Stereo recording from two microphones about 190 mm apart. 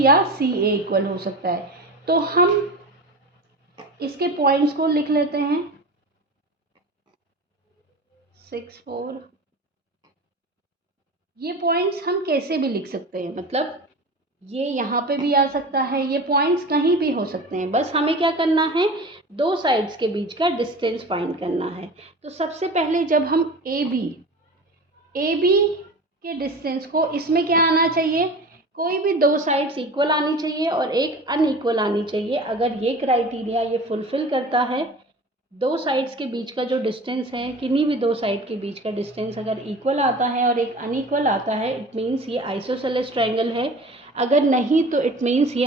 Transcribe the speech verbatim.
या सी ए इक्वल हो सकता है। तो हम इसके पॉइंट्स को लिख लेते हैं, सिक्स फोर। ये पॉइंट्स हम कैसे भी लिख सकते हैं, मतलब ये यहाँ पे भी आ सकता है, ये पॉइंट्स कहीं भी हो सकते हैं। बस हमें क्या करना है, दो साइड्स के बीच का डिस्टेंस फाइंड करना है। तो सबसे पहले जब हम ए बी ए बी के डिस्टेंस को, इसमें क्या आना चाहिए, कोई भी दो साइड्स इक्वल आनी चाहिए और एक अनइक्वल आनी चाहिए। अगर ये क्राइटेरिया ये फुलफिल करता है, दो साइड्स के बीच का जो डिस्टेंस है, किन्हीं भी दो साइड के बीच का डिस्टेंस अगर इक्वल आता है और एक अनइक्वल आता है, इट मीन्स ये आइसोसेलेस ट्रायंगल है। अगर नहीं तो इट मीन्स ये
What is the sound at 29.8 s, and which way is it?
A woman's voice, 25° right (ahead or behind).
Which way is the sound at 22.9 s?
45° right (ahead or behind).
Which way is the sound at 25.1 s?
50° right (ahead or behind).